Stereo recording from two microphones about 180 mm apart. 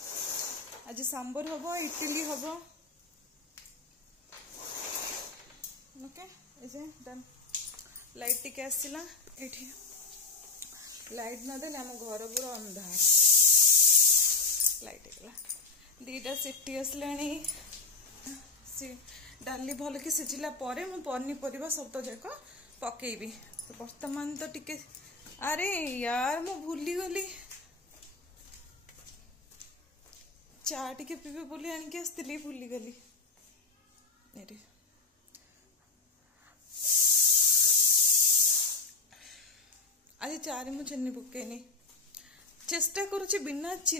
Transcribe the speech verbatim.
आज सांबर हम इडली हम ओके डन लाइट टिके आसला ये लाइट नदेले आम घर पूरा अंधार लाइट गला दीटा सीटी आसलानी डाली भल कि सिझिला परे मु पनीपरिया सब जाक पकेबी तो वर्तमान तो टिके अरे यार मु भूली गली चा टिके पीबे बोली आनिक आसती भूली गली आज चारे मु चीनी पकेनी चेष्टा करुची बिना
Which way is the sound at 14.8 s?
10° right (ahead or behind).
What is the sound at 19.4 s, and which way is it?
Speech, centre (ahead or behind).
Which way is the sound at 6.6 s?
20° right (ahead or behind).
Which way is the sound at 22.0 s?
10° right (ahead or behind).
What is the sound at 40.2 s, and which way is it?
A woman's voice, 5° right (ahead or behind).